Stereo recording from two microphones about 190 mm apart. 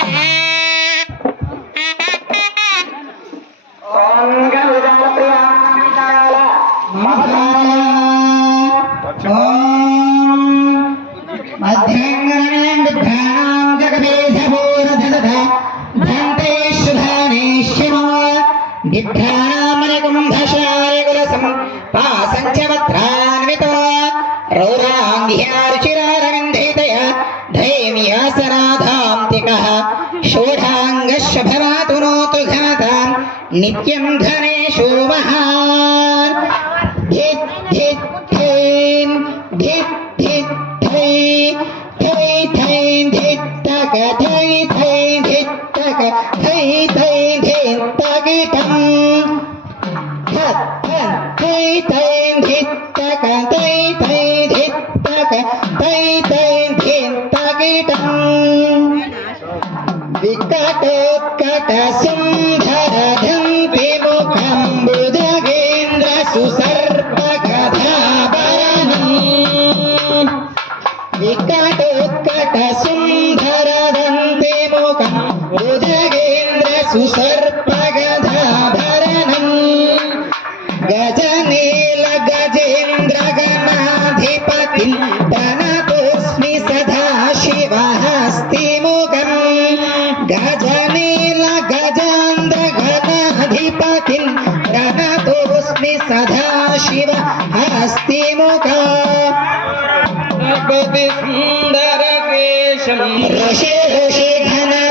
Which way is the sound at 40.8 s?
45° right (ahead or behind).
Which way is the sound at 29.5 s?
45° right (ahead or behind).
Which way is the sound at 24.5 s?
45° right (ahead or behind).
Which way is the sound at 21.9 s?
45° right (ahead or behind).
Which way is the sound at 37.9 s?
45° right (ahead or behind).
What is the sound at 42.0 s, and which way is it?
Music, 45° right (ahead or behind).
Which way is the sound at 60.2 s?
40° right (ahead or behind).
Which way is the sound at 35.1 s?
45° right (ahead or behind).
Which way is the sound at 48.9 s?
40° right (ahead or behind).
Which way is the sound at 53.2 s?
40° right (ahead or behind).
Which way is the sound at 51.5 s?
40° right (ahead or behind).